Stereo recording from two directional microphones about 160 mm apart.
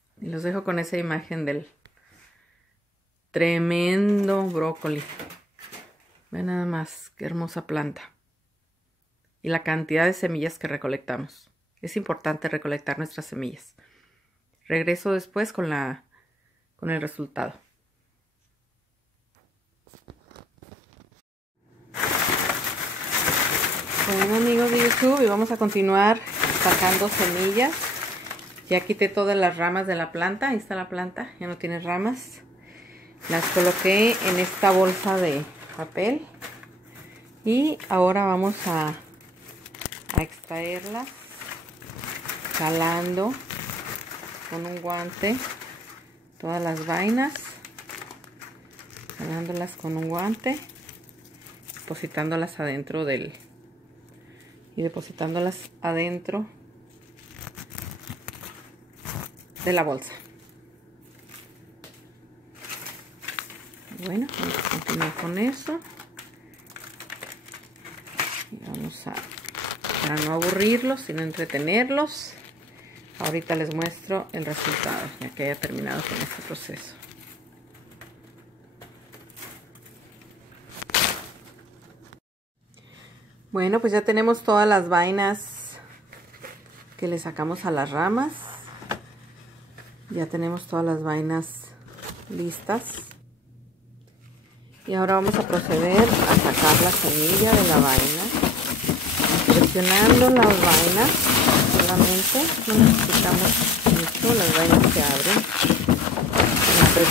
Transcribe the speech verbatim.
Y los dejo con esa imagen del tremendo brócoli. Vean nada más, qué hermosa planta. Y la cantidad de semillas que recolectamos. Es importante recolectar nuestras semillas. Regreso después con, la, con el resultado. Bueno, amigos de YouTube, y vamos a continuar sacando semillas. Ya quité todas las ramas de la planta. Ahí está la planta, ya no tiene ramas. Las coloqué en esta bolsa de papel. Y ahora vamos a, a extraerlas jalando con un guante todas las vainas, jalándolas con un guante, depositándolas adentro del y depositándolas adentro de la bolsa. Bueno, vamos a continuar con eso y vamos a, para no aburrirlos sino entretenerlos, ahorita les muestro el resultado ya que haya terminado con este proceso. Bueno, pues ya tenemos todas las vainas que le sacamos a las ramas. Ya tenemos todas las vainas listas. Y ahora vamos a proceder a sacar la semilla de la vaina. Presionando las vainas solamente. No necesitamos mucho, las vainas se abren.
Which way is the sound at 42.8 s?
20° right (ahead or behind).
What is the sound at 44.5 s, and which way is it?
Speech, 20° right (ahead or behind).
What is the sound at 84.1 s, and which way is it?
Speech, 25° right (ahead or behind).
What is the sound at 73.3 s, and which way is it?
Speech, 15° right (ahead or behind).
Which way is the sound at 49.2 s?
20° right (ahead or behind).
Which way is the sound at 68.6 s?
20° right (ahead or behind).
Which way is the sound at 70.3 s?
20° right (ahead or behind).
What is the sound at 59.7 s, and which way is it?
Speech, 25° right (ahead or behind).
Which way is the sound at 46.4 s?
20° right (ahead or behind).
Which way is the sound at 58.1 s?
10° right (ahead or behind).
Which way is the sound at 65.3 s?
20° right (ahead or behind).